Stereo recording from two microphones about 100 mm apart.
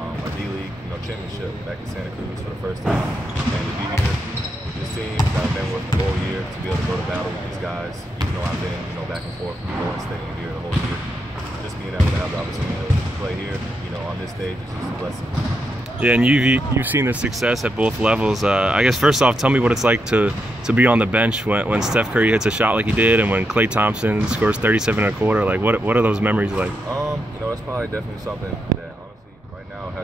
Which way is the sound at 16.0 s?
15° right (ahead or behind).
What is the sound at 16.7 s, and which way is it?
Speech, 20° right (ahead or behind).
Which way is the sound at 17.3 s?
Centre (ahead or behind).